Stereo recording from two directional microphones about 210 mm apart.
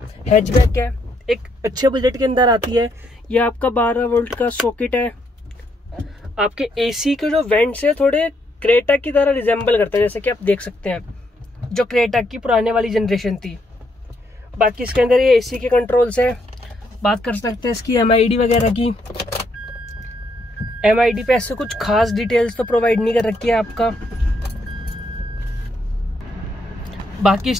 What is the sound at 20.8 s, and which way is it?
Speech, 5° right (ahead or behind).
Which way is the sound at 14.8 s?
5° right (ahead or behind).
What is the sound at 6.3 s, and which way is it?
Speech, 5° right (ahead or behind).